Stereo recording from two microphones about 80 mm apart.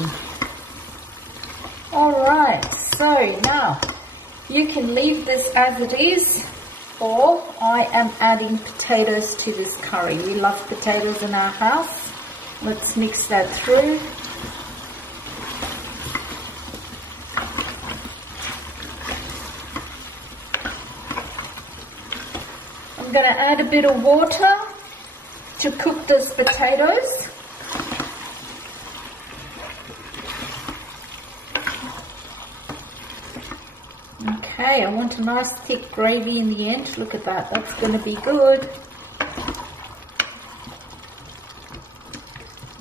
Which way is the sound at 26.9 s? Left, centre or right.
Left.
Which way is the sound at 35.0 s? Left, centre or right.
Right.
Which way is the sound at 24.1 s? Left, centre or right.
Left.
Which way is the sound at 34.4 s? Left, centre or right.
Right.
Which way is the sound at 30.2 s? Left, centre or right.
Left.